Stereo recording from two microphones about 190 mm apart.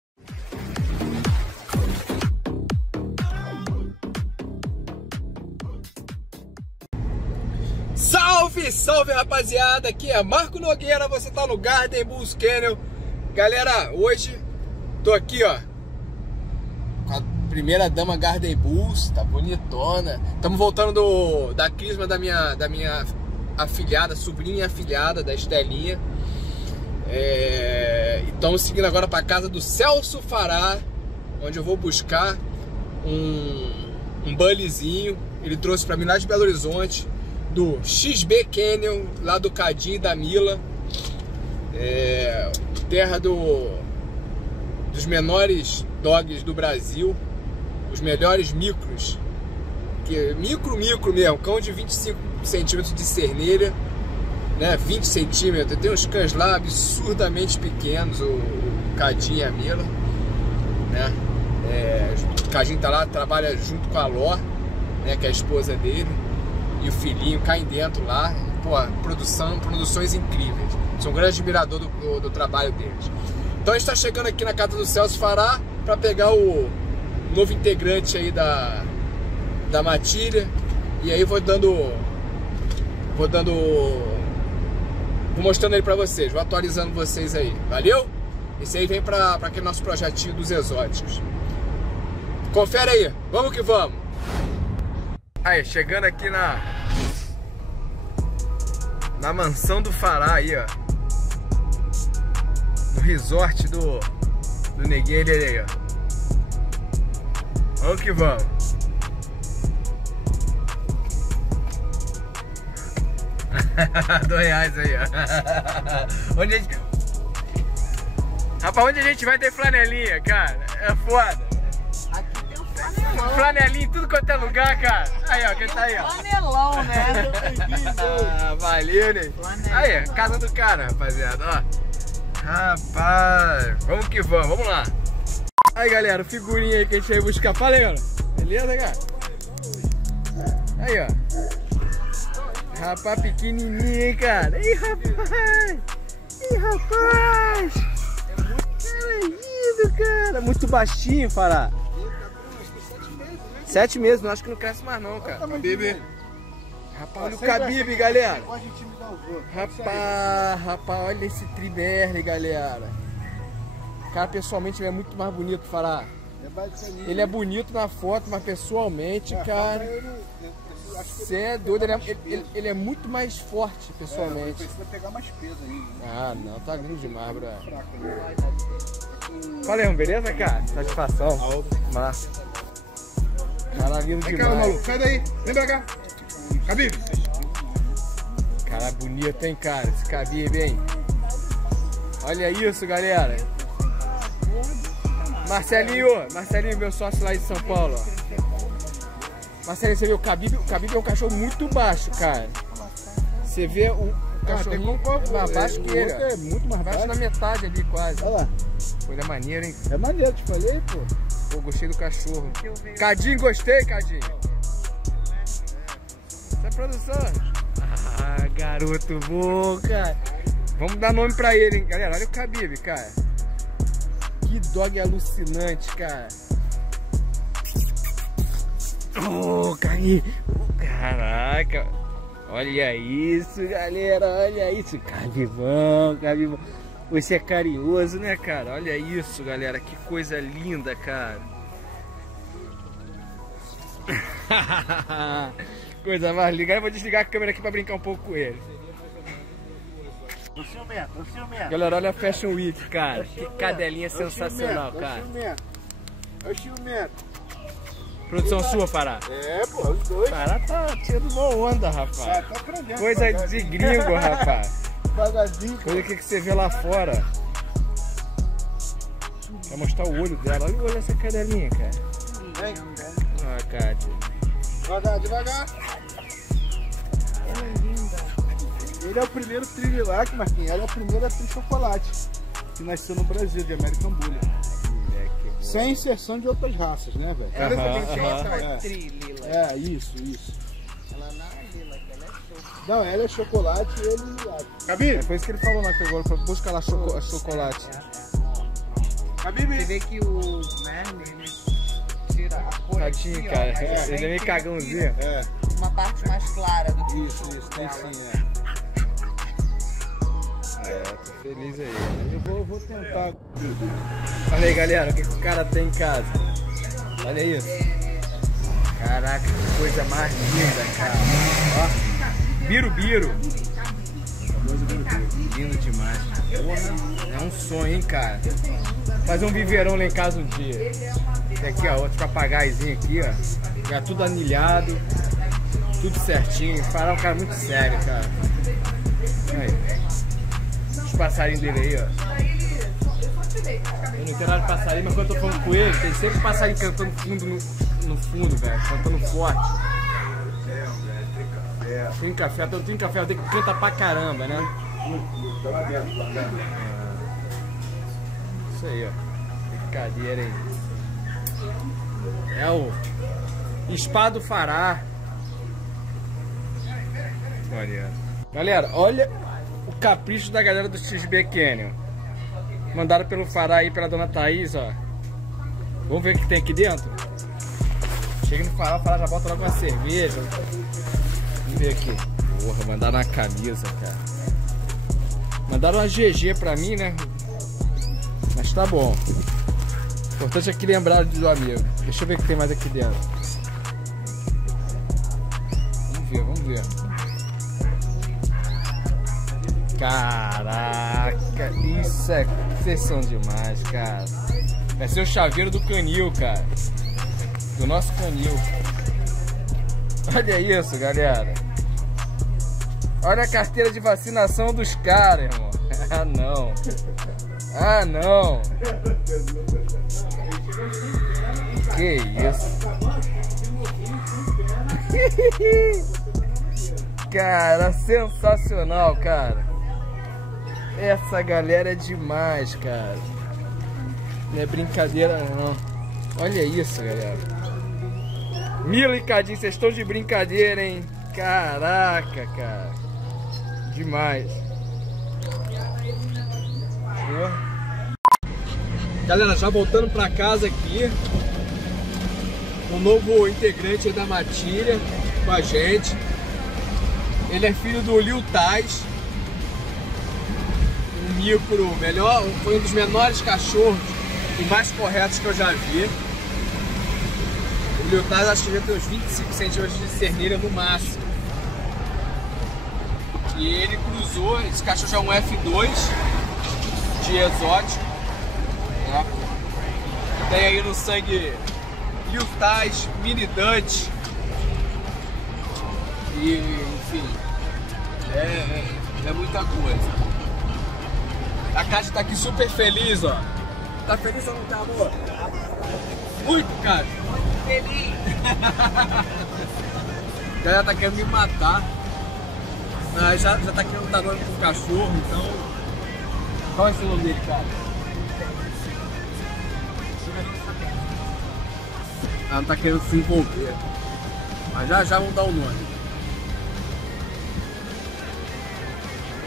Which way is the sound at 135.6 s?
Centre (ahead or behind).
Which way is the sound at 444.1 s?
10° right (ahead or behind).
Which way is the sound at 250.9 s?
5° right (ahead or behind).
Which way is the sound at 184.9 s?
60° right (ahead or behind).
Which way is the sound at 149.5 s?
15° right (ahead or behind).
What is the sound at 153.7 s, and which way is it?
Speech, 15° right (ahead or behind).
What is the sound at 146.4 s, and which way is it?
Music, 15° left (ahead or behind).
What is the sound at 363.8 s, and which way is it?
Speech, 30° right (ahead or behind).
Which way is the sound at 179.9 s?
Centre (ahead or behind).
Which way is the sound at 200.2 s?
30° right (ahead or behind).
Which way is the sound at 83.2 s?
15° right (ahead or behind).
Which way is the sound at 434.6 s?
40° right (ahead or behind).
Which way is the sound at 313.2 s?
35° left (ahead or behind).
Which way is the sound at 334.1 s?
40° right (ahead or behind).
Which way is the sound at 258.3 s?
Centre (ahead or behind).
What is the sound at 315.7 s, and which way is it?
Music, 15° right (ahead or behind).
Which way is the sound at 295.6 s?
15° right (ahead or behind).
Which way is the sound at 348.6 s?
15° right (ahead or behind).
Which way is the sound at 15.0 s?
5° right (ahead or behind).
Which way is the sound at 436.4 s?
25° right (ahead or behind).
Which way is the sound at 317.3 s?
30° right (ahead or behind).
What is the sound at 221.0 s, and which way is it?
Speech, 10° right (ahead or behind).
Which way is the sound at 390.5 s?
45° right (ahead or behind).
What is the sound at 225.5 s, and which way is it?
Speech, 20° right (ahead or behind).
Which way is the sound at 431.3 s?
5° right (ahead or behind).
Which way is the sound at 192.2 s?
15° right (ahead or behind).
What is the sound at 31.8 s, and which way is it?
Speech, 10° right (ahead or behind).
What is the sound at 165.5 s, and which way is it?
Speech, 25° right (ahead or behind).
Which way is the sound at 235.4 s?
20° right (ahead or behind).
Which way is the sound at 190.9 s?
Centre (ahead or behind).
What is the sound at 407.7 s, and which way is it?
Speech, 20° right (ahead or behind).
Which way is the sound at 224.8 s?
30° right (ahead or behind).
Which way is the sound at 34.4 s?
5° right (ahead or behind).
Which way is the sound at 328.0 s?
15° right (ahead or behind).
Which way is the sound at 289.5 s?
30° left (ahead or behind).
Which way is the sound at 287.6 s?
10° right (ahead or behind).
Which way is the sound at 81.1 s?
15° right (ahead or behind).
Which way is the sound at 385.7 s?
35° right (ahead or behind).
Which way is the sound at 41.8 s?
10° right (ahead or behind).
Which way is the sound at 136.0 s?
15° right (ahead or behind).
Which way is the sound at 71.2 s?
15° right (ahead or behind).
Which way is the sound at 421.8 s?
15° right (ahead or behind).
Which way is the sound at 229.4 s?
15° right (ahead or behind).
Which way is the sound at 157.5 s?
15° right (ahead or behind).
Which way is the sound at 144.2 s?
Centre (ahead or behind).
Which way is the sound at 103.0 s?
20° right (ahead or behind).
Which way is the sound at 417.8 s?
20° right (ahead or behind).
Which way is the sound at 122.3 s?
Centre (ahead or behind).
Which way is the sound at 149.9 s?
15° right (ahead or behind).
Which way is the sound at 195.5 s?
15° right (ahead or behind).